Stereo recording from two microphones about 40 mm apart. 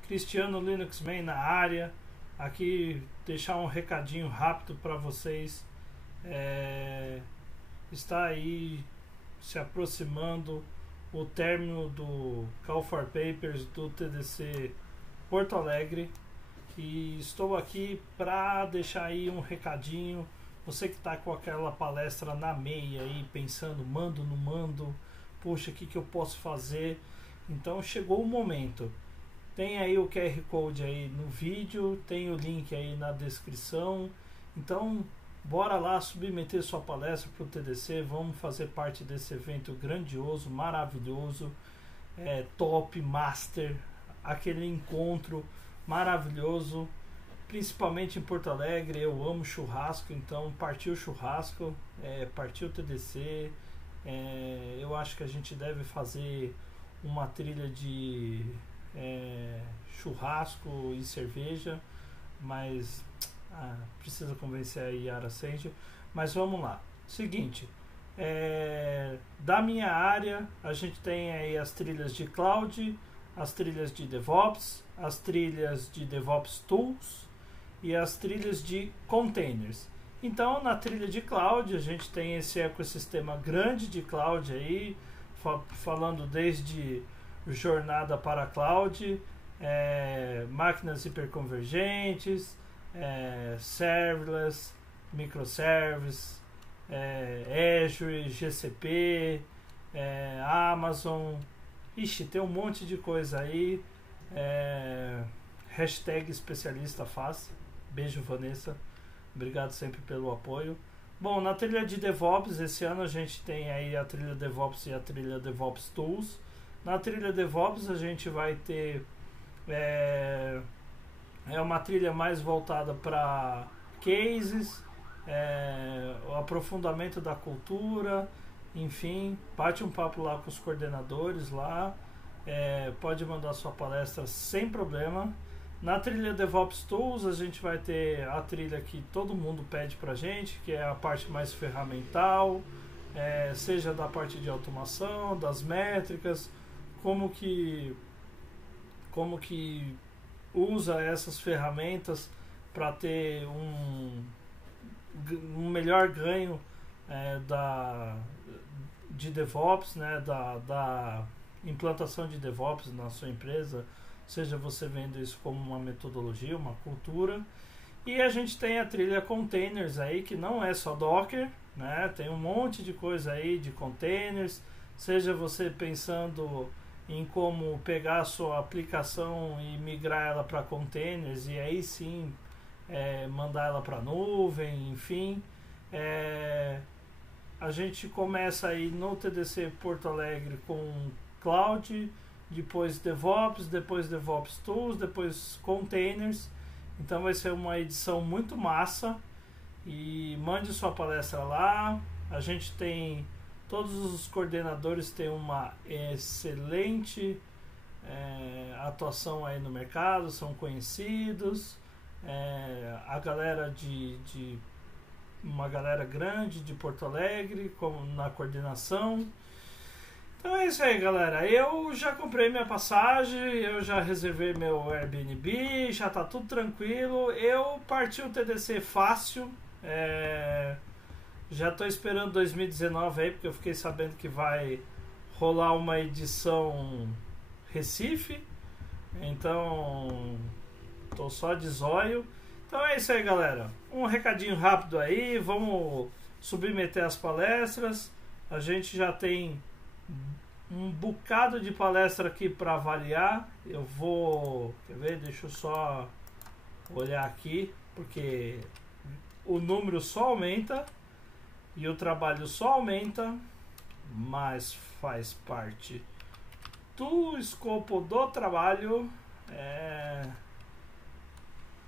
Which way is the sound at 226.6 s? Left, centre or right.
Centre.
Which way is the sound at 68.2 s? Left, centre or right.
Centre.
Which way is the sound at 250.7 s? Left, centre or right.
Centre.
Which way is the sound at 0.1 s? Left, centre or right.
Centre.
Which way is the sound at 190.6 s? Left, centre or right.
Centre.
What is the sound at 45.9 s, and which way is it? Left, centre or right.
Speech, centre.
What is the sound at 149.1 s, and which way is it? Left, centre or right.
Speech, centre.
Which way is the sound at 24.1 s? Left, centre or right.
Centre.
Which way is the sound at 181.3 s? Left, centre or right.
Centre.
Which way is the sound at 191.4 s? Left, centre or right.
Centre.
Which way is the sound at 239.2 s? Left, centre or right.
Centre.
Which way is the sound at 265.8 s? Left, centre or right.
Centre.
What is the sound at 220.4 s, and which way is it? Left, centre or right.
A man's voice, centre.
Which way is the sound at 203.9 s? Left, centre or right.
Centre.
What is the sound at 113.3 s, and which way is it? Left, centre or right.
Speech, centre.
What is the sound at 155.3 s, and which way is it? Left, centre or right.
Speech, centre.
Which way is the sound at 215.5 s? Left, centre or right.
Centre.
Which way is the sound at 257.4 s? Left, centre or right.
Centre.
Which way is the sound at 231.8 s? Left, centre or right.
Centre.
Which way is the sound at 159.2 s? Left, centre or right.
Centre.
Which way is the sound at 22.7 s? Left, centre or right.
Centre.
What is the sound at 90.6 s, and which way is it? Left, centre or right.
Speech, centre.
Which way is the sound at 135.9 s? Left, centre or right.
Centre.